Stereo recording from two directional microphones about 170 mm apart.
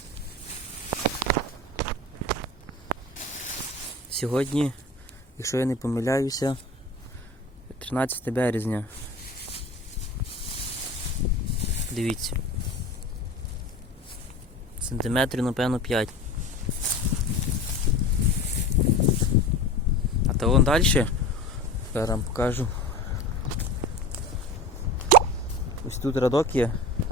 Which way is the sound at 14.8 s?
Centre (ahead or behind).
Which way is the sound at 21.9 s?
20° left (ahead or behind).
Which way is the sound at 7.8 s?
10° left (ahead or behind).